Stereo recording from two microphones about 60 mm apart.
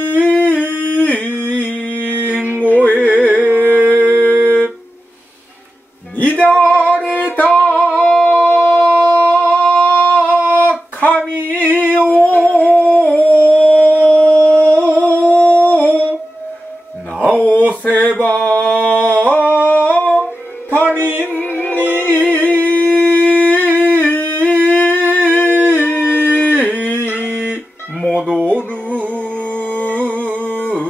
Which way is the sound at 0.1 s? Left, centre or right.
Left.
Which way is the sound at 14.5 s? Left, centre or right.
Centre.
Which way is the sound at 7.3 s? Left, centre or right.
Left.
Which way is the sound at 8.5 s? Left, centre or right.
Left.